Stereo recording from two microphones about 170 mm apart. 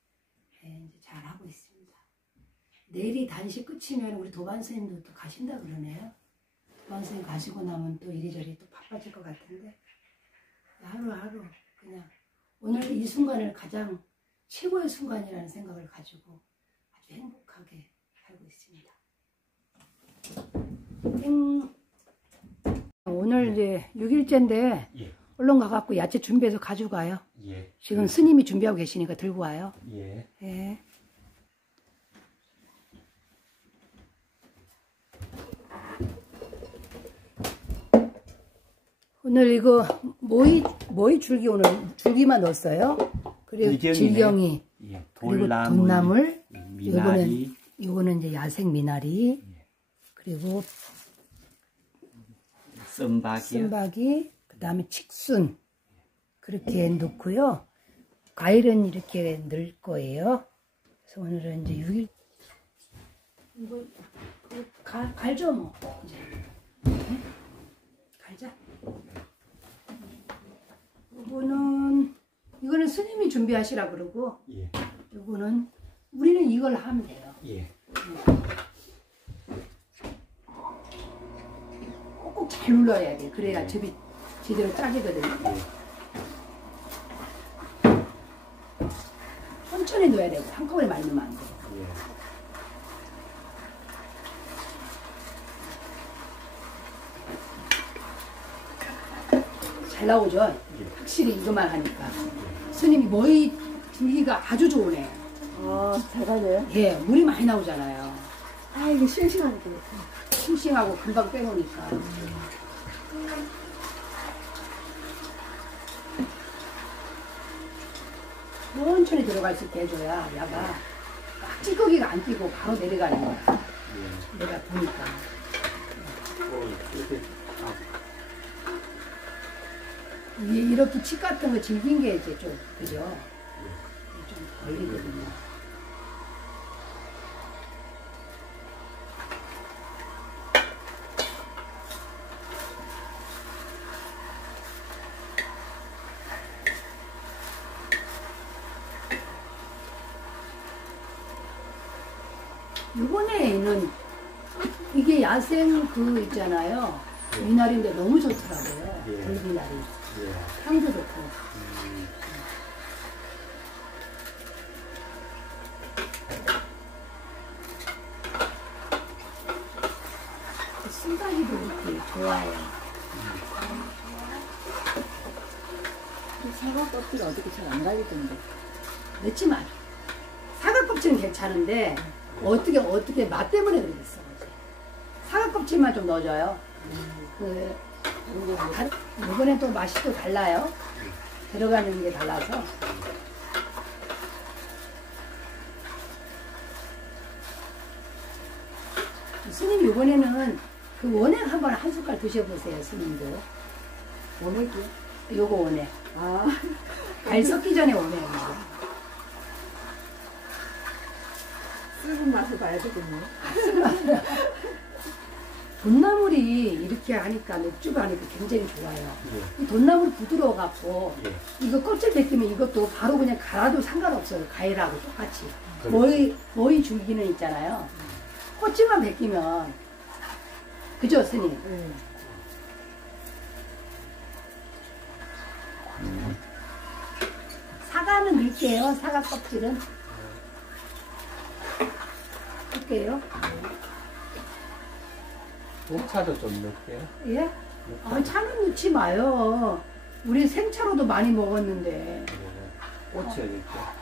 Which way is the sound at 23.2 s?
10° left (ahead or behind).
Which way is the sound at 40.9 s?
10° left (ahead or behind).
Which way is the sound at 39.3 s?
10° left (ahead or behind).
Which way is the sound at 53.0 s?
5° right (ahead or behind).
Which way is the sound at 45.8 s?
20° left (ahead or behind).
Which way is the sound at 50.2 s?
30° left (ahead or behind).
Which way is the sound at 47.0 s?
20° left (ahead or behind).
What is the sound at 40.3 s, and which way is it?
Speech, 25° left (ahead or behind).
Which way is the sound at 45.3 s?
5° right (ahead or behind).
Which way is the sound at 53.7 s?
20° left (ahead or behind).